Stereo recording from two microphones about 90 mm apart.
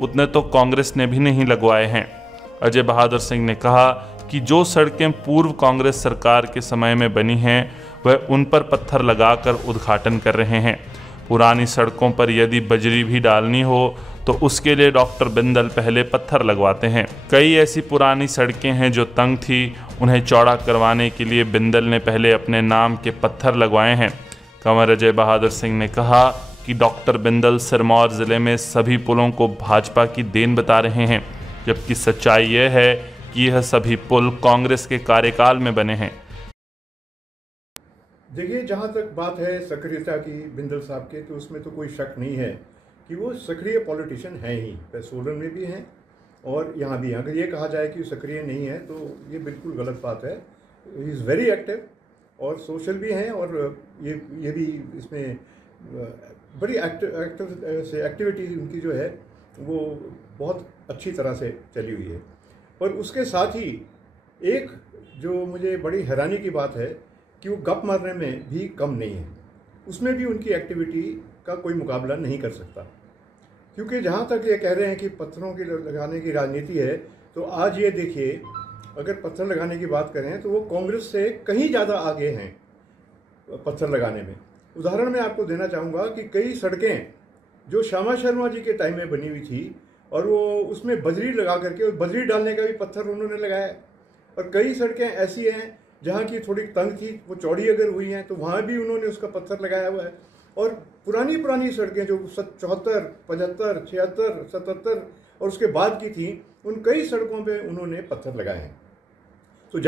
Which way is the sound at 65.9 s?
20° right (ahead or behind).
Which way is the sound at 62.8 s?
20° right (ahead or behind).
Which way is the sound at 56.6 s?
20° right (ahead or behind).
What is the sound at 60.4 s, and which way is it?
A man's voice, 20° right (ahead or behind).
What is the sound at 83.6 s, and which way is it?
A man's voice, 20° right (ahead or behind).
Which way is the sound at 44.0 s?
20° right (ahead or behind).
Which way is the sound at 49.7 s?
20° right (ahead or behind).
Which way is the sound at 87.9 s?
20° right (ahead or behind).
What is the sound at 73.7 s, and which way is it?
A man's voice, 20° right (ahead or behind).